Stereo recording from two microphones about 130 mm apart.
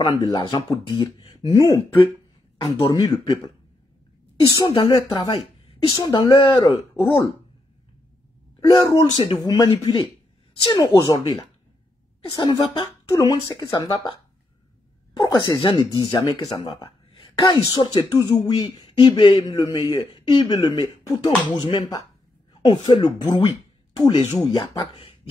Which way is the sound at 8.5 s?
30° left (ahead or behind).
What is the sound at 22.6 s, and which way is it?
Speech, 40° left (ahead or behind).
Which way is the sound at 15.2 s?
40° left (ahead or behind).